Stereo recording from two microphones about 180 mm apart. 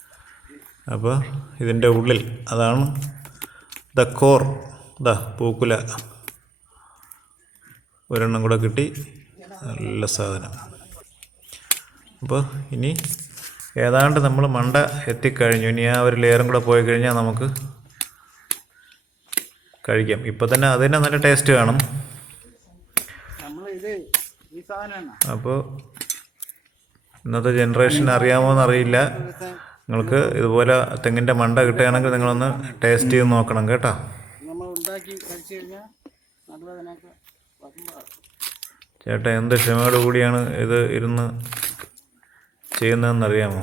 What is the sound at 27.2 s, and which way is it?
Speech, 5° right (ahead or behind).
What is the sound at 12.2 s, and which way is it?
A man's voice, centre (ahead or behind).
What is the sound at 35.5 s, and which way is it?
Speech, 20° left (ahead or behind).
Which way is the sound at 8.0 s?
5° left (ahead or behind).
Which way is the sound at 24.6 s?
20° left (ahead or behind).